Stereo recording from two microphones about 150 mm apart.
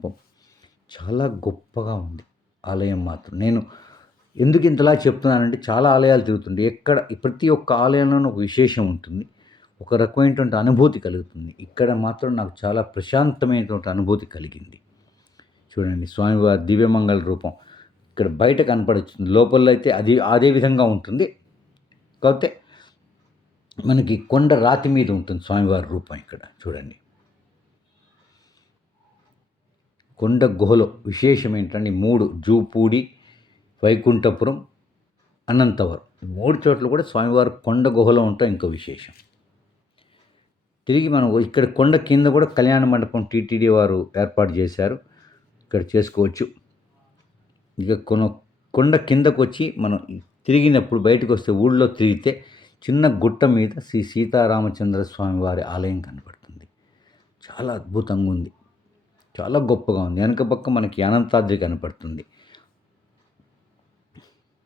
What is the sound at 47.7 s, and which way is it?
Speech, 30° left (ahead or behind).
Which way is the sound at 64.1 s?
25° left (ahead or behind).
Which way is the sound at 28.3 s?
25° left (ahead or behind).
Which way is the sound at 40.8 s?
30° left (ahead or behind).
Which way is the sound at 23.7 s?
30° left (ahead or behind).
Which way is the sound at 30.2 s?
30° left (ahead or behind).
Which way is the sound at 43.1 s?
25° left (ahead or behind).